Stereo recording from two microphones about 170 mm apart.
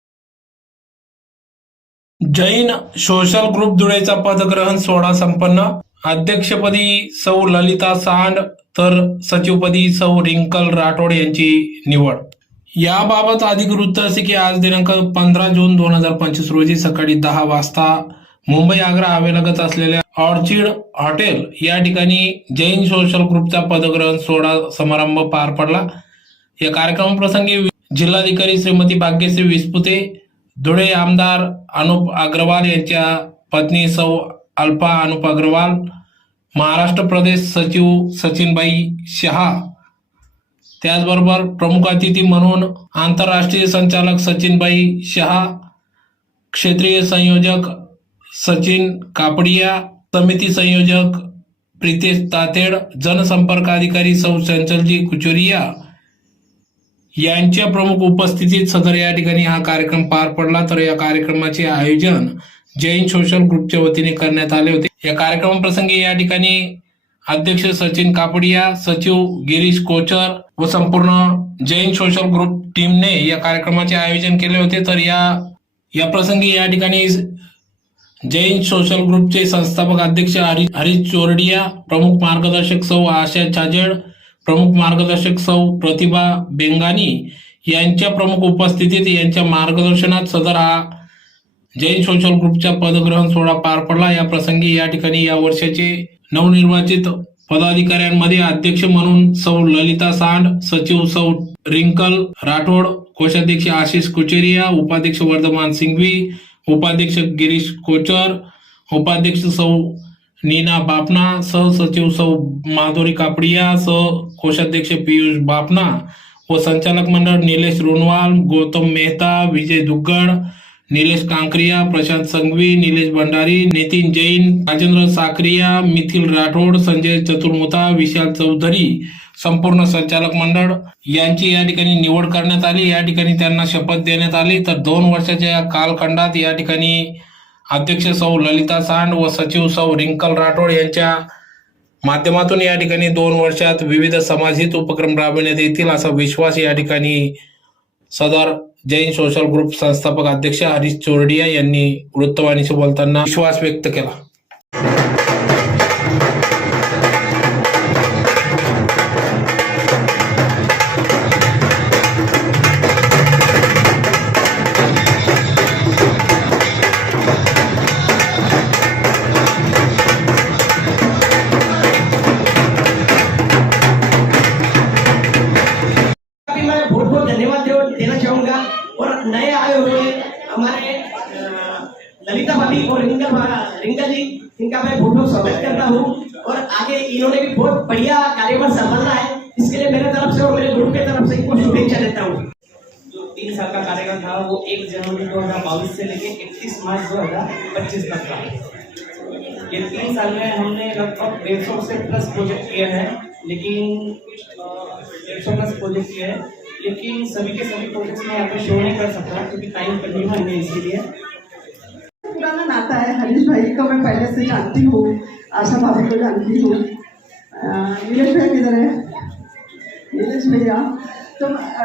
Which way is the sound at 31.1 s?
45° right (ahead or behind).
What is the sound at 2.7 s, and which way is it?
Speech, centre (ahead or behind).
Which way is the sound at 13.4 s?
45° right (ahead or behind).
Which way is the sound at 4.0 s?
45° right (ahead or behind).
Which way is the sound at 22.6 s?
Centre (ahead or behind).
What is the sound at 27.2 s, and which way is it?
A man's voice, centre (ahead or behind).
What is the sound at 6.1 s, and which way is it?
Speech, 45° right (ahead or behind).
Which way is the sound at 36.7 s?
Centre (ahead or behind).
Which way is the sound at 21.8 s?
Centre (ahead or behind).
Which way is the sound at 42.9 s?
50° right (ahead or behind).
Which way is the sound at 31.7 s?
Centre (ahead or behind).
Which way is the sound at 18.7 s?
50° right (ahead or behind).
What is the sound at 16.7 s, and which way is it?
Speech, 15° right (ahead or behind).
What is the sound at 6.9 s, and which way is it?
Speech, centre (ahead or behind).